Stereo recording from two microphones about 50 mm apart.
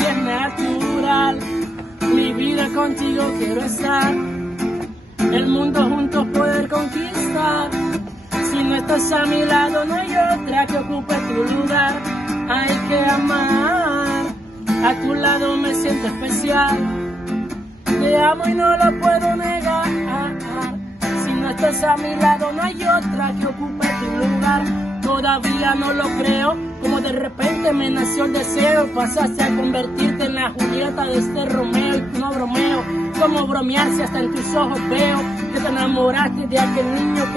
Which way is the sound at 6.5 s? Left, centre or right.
Centre.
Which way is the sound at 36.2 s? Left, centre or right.
Centre.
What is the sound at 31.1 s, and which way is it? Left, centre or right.
Music, centre.